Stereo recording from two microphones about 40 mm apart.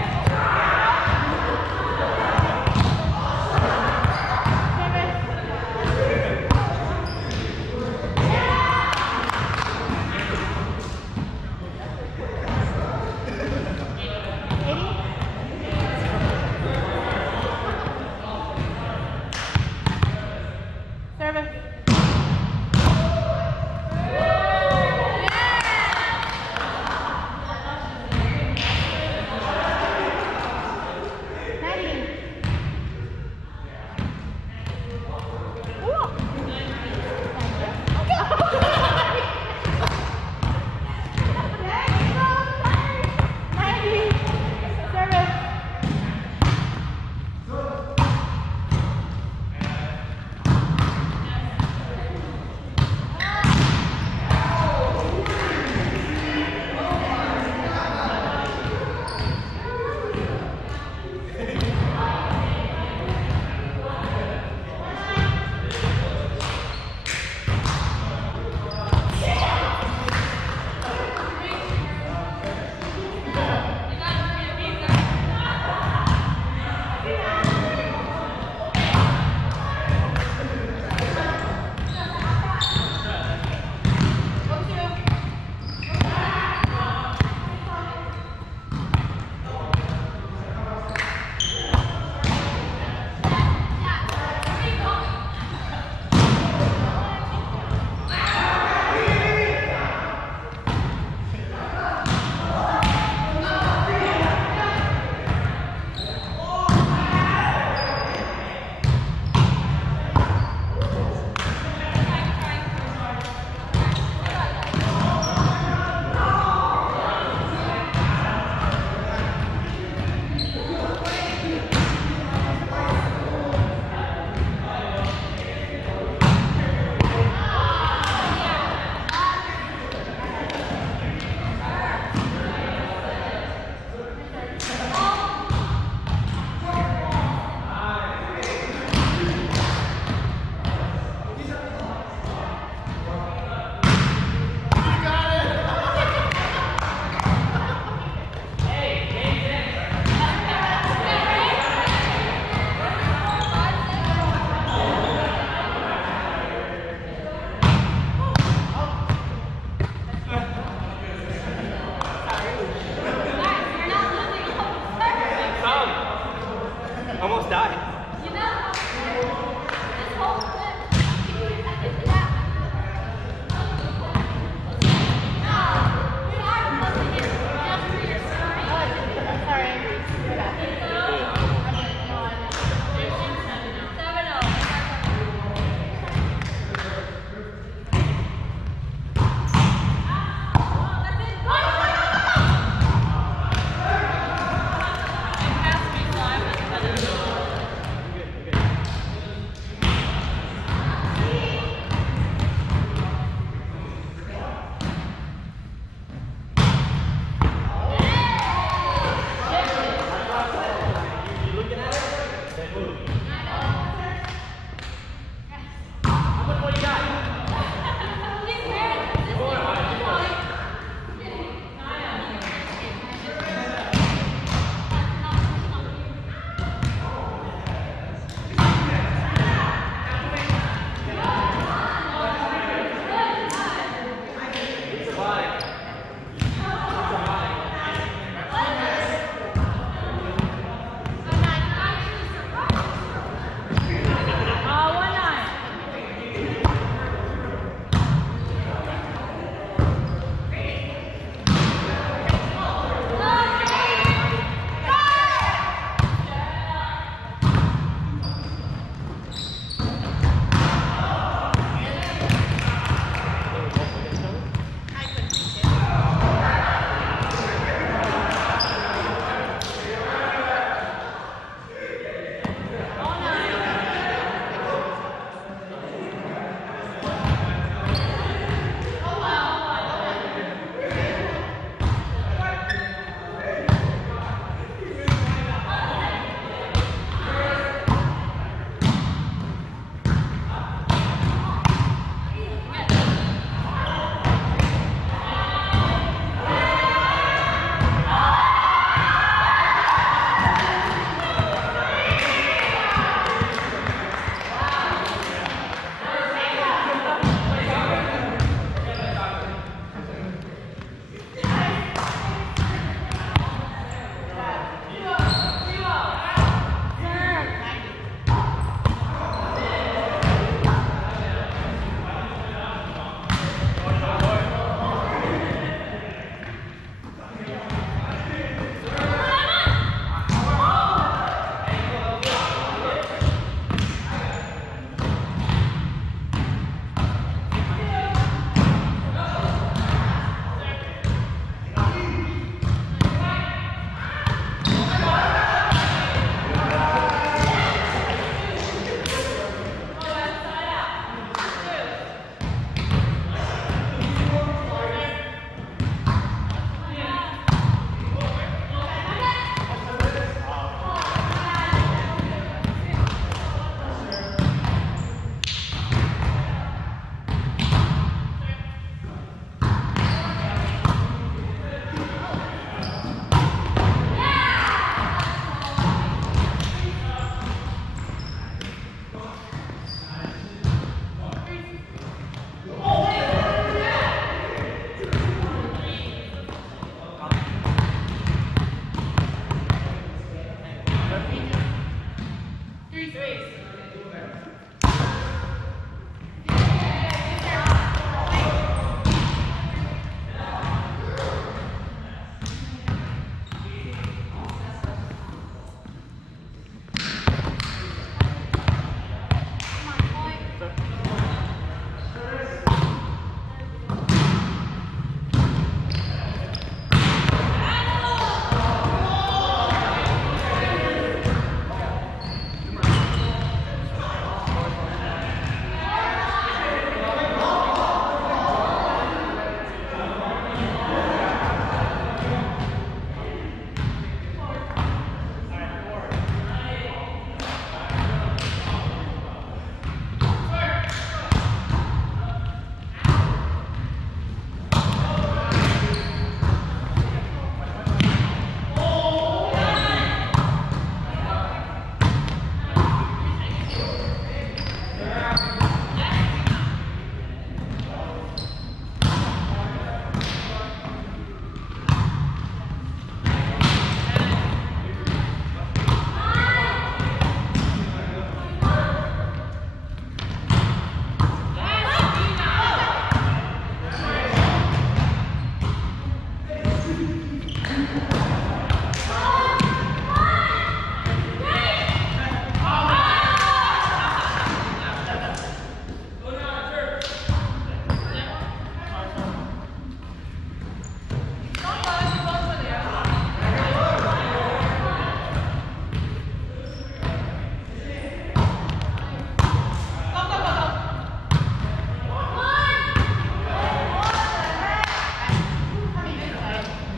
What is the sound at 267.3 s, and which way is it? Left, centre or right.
Basketball bounce, centre.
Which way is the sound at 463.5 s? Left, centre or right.
Centre.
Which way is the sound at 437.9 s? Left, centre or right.
Centre.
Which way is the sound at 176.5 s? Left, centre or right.
Centre.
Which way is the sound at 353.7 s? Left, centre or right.
Right.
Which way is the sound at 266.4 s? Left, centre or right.
Centre.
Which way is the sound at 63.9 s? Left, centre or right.
Centre.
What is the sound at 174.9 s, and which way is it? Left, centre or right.
Basketball bounce, centre.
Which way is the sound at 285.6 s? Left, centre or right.
Centre.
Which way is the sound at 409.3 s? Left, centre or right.
Right.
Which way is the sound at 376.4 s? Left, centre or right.
Centre.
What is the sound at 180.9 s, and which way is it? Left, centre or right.
Basketball bounce, right.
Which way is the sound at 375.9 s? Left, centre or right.
Centre.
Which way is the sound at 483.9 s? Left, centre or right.
Right.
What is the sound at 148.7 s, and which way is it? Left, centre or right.
Basketball bounce, right.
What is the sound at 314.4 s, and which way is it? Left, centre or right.
Basketball bounce, centre.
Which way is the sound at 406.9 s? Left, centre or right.
Right.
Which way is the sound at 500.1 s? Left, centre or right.
Centre.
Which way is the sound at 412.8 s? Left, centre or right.
Centre.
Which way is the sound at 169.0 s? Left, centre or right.
Centre.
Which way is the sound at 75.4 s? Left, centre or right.
Right.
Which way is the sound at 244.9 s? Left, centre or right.
Right.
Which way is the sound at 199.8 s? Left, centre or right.
Right.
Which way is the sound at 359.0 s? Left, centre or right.
Right.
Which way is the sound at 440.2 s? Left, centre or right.
Centre.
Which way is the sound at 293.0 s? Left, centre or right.
Centre.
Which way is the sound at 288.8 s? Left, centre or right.
Centre.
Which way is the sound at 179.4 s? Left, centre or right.
Right.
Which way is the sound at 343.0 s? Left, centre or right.
Centre.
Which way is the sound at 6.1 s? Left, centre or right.
Centre.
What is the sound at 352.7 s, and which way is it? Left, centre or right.
Basketball bounce, centre.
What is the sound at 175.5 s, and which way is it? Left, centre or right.
Music, centre.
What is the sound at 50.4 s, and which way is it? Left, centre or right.
Trickle, centre.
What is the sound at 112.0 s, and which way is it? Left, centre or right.
Basketball bounce, centre.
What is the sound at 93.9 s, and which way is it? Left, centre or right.
Basketball bounce, centre.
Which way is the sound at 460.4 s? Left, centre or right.
Right.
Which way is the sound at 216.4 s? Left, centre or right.
Right.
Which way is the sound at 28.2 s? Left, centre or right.
Centre.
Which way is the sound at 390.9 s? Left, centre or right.
Right.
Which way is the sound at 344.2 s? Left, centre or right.
Right.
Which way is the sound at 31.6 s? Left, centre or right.
Right.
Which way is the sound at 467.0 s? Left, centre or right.
Right.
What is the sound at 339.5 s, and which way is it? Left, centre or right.
Basketball bounce, centre.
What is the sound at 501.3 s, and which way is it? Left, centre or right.
Basketball bounce, right.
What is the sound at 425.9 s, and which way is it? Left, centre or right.
Basketball bounce, centre.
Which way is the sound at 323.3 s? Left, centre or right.
Right.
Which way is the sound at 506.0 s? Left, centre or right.
Right.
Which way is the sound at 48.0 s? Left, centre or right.
Right.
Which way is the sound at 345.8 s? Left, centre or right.
Centre.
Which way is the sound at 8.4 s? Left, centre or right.
Centre.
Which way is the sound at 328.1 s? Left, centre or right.
Right.